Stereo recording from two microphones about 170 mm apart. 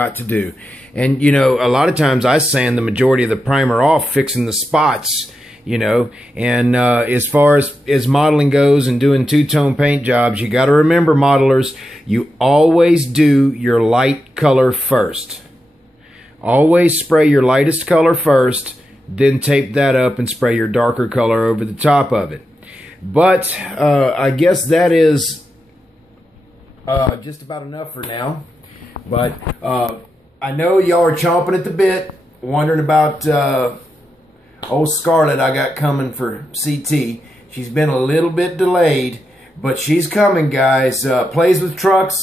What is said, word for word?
to do. And you know, a lot of times I sand the majority of the primer off fixing the spots, you know. And uh, as far as as modeling goes and doing two-tone paint jobs, you got to remember, modelers, you always do your light color first. Always spray your lightest color first, then tape that up and spray your darker color over the top of it. But uh, I guess that is uh, just about enough for now. But uh, I know y'all are chomping at the bit, wondering about uh, old Scarlett I got coming for C T. She's been a little bit delayed, but she's coming, guys. Uh, Plays with Trucks.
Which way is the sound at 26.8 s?
20° left (ahead or behind).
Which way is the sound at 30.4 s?
5° left (ahead or behind).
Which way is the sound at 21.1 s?
5° right (ahead or behind).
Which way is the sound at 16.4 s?
10° right (ahead or behind).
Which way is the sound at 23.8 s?
5° left (ahead or behind).